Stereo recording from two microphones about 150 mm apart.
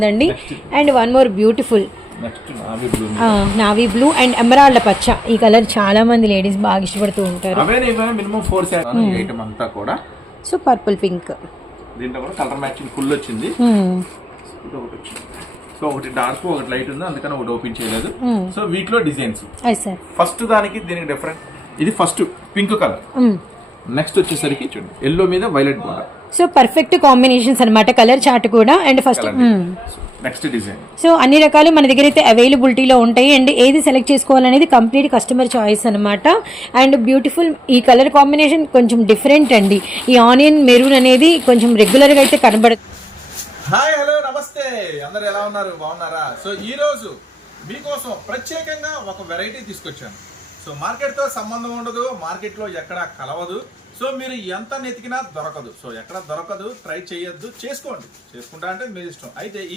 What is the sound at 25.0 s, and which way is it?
A woman's voice, 10° right (ahead or behind).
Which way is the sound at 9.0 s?
5° left (ahead or behind).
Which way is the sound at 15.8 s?
5° right (ahead or behind).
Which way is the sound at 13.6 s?
Centre (ahead or behind).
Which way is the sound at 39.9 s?
5° right (ahead or behind).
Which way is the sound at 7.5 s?
35° right (ahead or behind).